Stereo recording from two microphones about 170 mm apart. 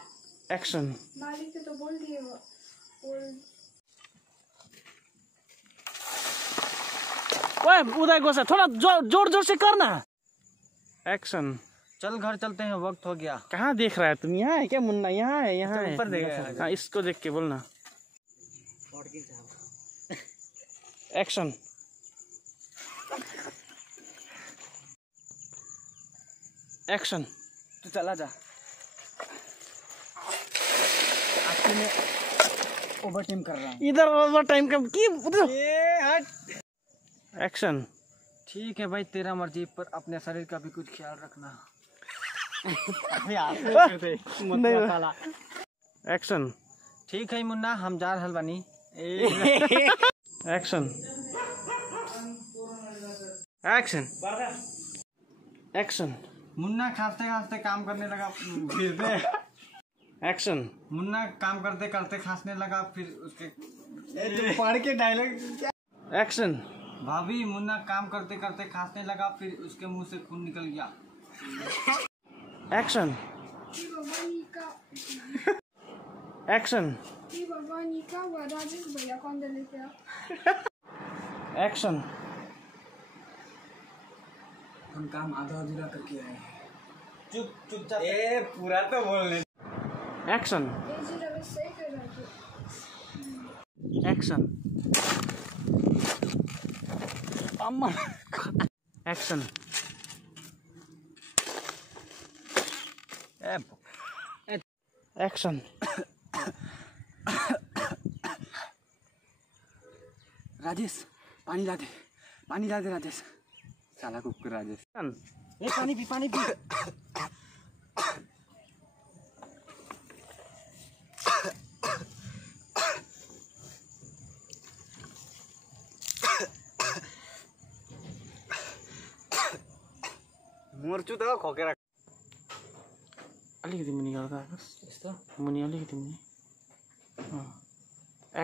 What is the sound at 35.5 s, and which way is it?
Speech, 45° left (ahead or behind).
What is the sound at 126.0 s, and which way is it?
Throat clearing, centre (ahead or behind).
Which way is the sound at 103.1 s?
10° left (ahead or behind).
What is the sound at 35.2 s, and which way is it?
Speech, 10° right (ahead or behind).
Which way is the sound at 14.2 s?
20° right (ahead or behind).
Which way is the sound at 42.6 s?
30° right (ahead or behind).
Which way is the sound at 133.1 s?
Centre (ahead or behind).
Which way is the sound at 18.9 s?
60° right (ahead or behind).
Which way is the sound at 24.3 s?
Centre (ahead or behind).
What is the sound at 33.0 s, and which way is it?
Speech, 20° left (ahead or behind).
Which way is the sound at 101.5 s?
5° left (ahead or behind).